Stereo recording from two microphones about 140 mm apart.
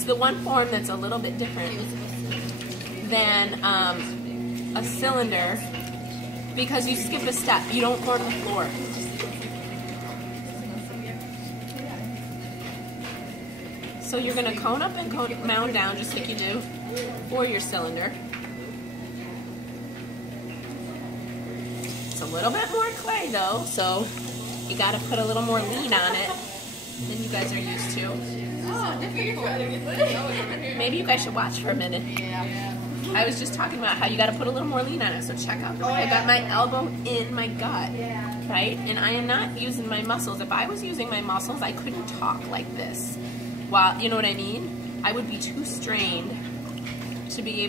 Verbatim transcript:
The one form that's a little bit different than um, a cylinder, because you skip a step. You don't pour to the floor. So you're going to cone up and cone, mound down, just like you do for your cylinder. It's a little bit more clay though, so you got to put a little more lean on it than you guys are used to. Maybe you guys should watch for a minute. I was just talking about how you got to put a little more lean on it, so check out the way I got my elbow in my gut, right? And I am not using my muscles. If I was using my muscles, I couldn't talk like this. Well, you know what I mean? I would be too strained to be able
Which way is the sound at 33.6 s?
15° left (ahead or behind).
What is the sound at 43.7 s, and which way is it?
A woman's voice, 20° left (ahead or behind).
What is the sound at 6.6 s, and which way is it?
A woman's voice, 20° left (ahead or behind).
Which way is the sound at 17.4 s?
25° left (ahead or behind).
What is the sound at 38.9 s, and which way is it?
A woman's voice, 20° left (ahead or behind).